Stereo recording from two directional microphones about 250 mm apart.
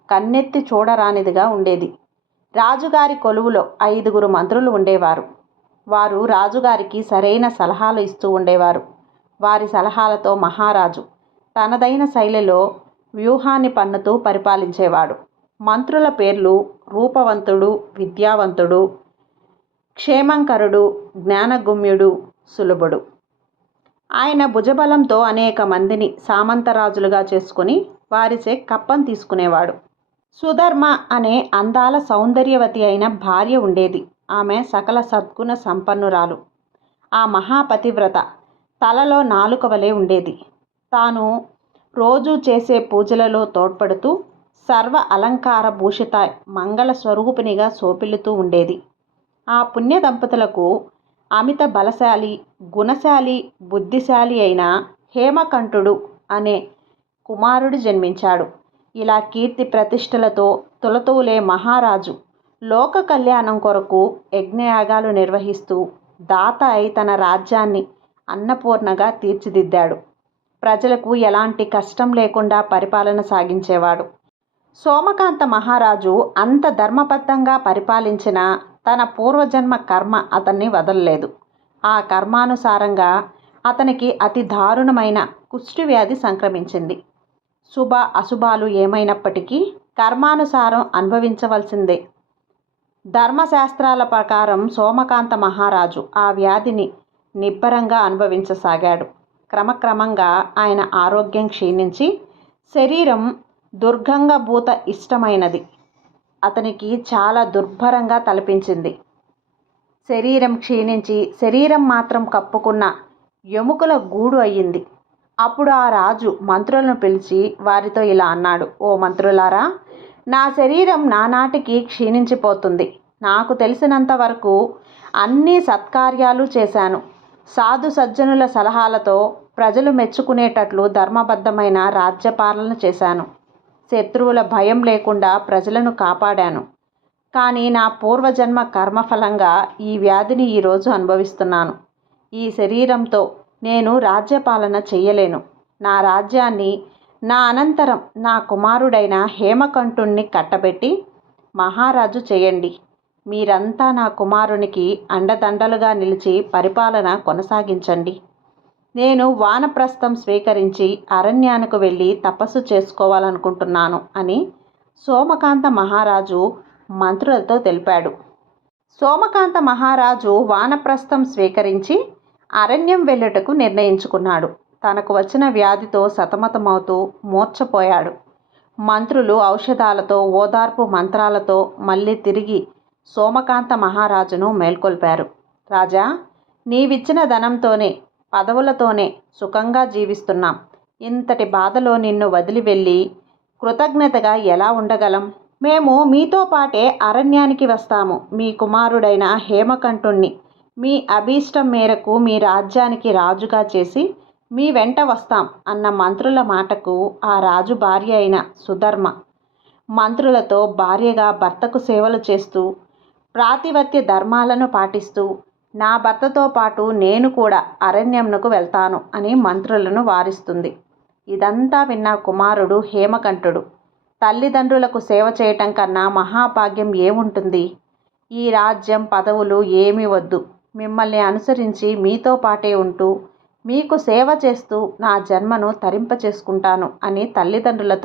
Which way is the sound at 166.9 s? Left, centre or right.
Right.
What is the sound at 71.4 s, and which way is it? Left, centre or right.
A woman's voice, right.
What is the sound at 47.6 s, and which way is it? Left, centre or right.
Speech, right.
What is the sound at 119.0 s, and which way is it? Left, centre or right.
A woman's voice, centre.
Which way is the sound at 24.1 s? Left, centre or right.
Right.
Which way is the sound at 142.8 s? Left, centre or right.
Centre.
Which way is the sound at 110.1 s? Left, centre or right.
Centre.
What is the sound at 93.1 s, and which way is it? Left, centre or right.
A woman's voice, right.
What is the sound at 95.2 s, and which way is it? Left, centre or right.
Speech, right.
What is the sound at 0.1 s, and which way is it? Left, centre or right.
A woman's voice, centre.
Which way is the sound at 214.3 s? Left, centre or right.
Centre.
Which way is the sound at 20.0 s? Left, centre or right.
Centre.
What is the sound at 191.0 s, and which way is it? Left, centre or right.
A woman's voice, centre.